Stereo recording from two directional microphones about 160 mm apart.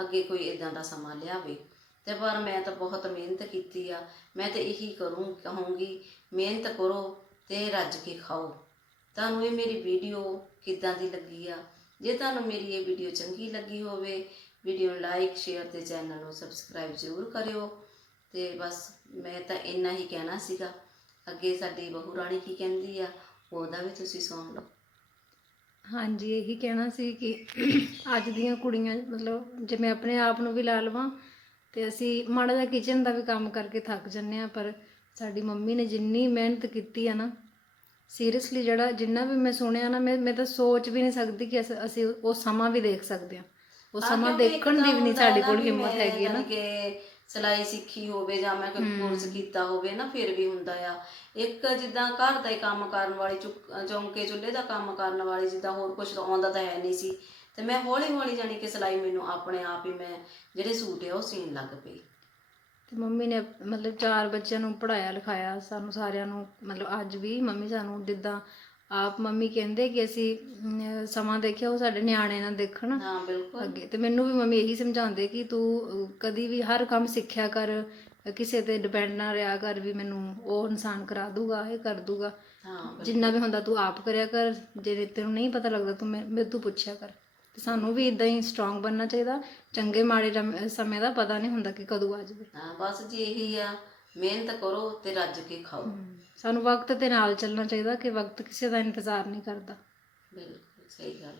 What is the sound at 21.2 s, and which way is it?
A woman's voice, centre (ahead or behind).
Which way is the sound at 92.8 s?
Centre (ahead or behind).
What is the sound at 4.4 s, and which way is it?
Speech, 5° left (ahead or behind).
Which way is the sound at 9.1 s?
5° left (ahead or behind).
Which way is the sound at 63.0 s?
10° left (ahead or behind).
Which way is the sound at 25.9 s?
15° left (ahead or behind).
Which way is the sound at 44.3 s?
15° left (ahead or behind).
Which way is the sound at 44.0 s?
5° left (ahead or behind).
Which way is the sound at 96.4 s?
15° left (ahead or behind).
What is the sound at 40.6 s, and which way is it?
A woman's voice, 15° left (ahead or behind).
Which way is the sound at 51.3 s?
5° left (ahead or behind).